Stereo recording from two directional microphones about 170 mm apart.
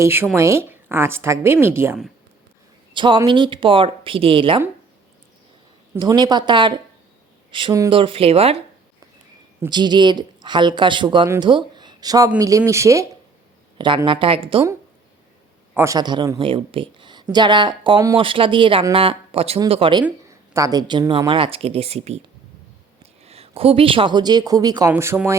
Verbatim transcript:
এই সময়ে আঁচ থাকবে মিডিয়াম। ছ মিনিট পর ফিরে এলাম। ধনেপাতার সুন্দর ফ্লেভার, জিরের হালকা সুগন্ধ সব মিলেমিশে রান্নাটা একদম অসাধারণ হয়ে উঠবে। যারা কম মশলা দিয়ে রান্না পছন্দ করেন তাদের জন্য আমার আজকের রেসিপি। খুবই সহজে, খুবই কম সময়ে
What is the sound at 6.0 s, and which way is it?
Speech, 25° right (ahead or behind).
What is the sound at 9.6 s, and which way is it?
Speech, 25° right (ahead or behind).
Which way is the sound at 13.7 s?
30° right (ahead or behind).